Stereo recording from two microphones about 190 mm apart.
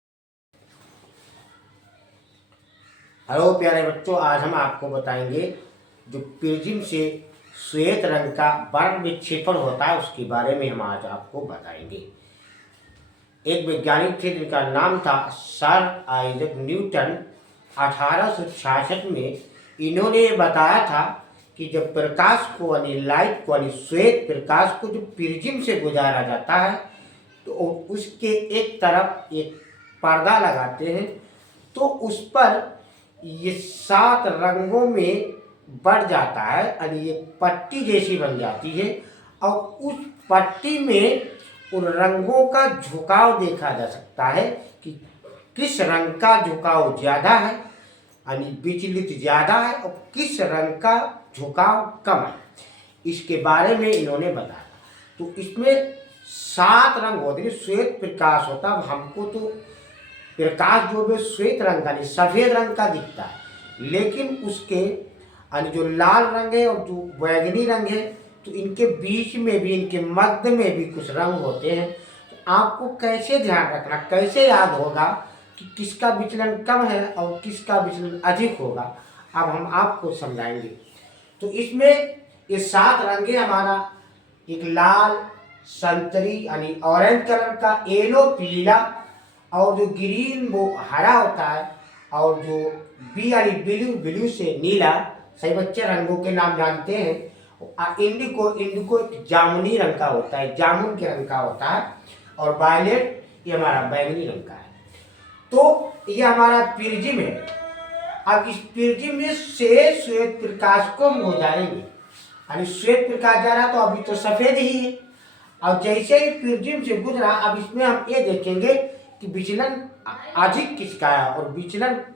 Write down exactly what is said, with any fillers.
Hello प्यारे बच्चों, आज हम आपको बताएंगे जो प्रिज्म से श्वेत रंग का वर्म विक्षेपण होता है उसके बारे में हम आज आपको बताएंगे। एक वैज्ञानिक थे जिनका नाम था सर आइजैक न्यूटन। अठारह सौ छियासठ में इन्होंने बताया था कि जब प्रकाश को यानी लाइट को यानी श्वेत प्रकाश को जो प्रिज्म से गुजारा जाता है तो उसके एक तरफ एक पर्दा लगाते हैं तो उस पर ये सात रंगों में बढ़ जाता है, यानी ये पट्टी जैसी बन जाती है और उस पट्टी में उन रंगों का झुकाव देखा जा सकता है कि किस रंग का झुकाव ज़्यादा है, यानी विचलित ज़्यादा है और किस रंग का झुकाव कम है। इसके बारे में इन्होंने बताया। तो इसमें सात रंग होते हैं, श्वेत प्रकाश होता है। हमको तो प्रकाश जो है श्वेत रंग का नहीं सफ़ेद रंग का दिखता है, लेकिन उसके यानी जो लाल रंग है और जो बैगनी रंग है तो इनके बीच में भी इनके मध्य में भी कुछ रंग होते हैं। तो आपको कैसे ध्यान रखना, कैसे याद होगा कि किसका विचलन कम है और किसका विचलन अधिक होगा, अब हम आपको समझाएंगे। तो इसमें ये सात रंग है हमारा, एक लाल, संतरी यानी ऑरेंज कलर का, येलो पीला, और जो ग्रीन वो हरा होता है, और जो बी यानी ब्लू ब्लू से नीला, सही बच्चे रंगों के नाम जानते हैं। इंडिको इंडिको जामुनी रंग का होता है, जामुन के रंग का होता है, और वायलेट ये हमारा बैंगनी रंग का है। तो ये हमारा प्रिज्म है। अब इस प्रिज्म में से श्वेत प्रकाश को हम गुजारेंगे, यानी श्वेत प्रकाश जा रहा तो अभी तो सफ़ेद ही है, और जैसे ही प्रिज्म से गुजरा अब इसमें हम ये देखेंगे कि विचलन अधिक किसका है और विचलन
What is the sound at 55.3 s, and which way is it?
A woman's voice, 10° left (ahead or behind).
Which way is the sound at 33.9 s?
15° left (ahead or behind).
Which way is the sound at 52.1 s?
15° left (ahead or behind).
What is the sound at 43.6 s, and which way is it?
Speech, 15° left (ahead or behind).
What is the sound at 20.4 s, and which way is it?
Speech, 15° left (ahead or behind).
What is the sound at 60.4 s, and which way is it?
Speech, 15° left (ahead or behind).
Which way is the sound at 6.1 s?
15° left (ahead or behind).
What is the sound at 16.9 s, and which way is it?
Speech, 15° left (ahead or behind).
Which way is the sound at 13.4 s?
10° left (ahead or behind).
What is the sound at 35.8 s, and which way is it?
Speech, 15° left (ahead or behind).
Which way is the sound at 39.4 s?
15° left (ahead or behind).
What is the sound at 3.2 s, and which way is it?
Speech, 15° left (ahead or behind).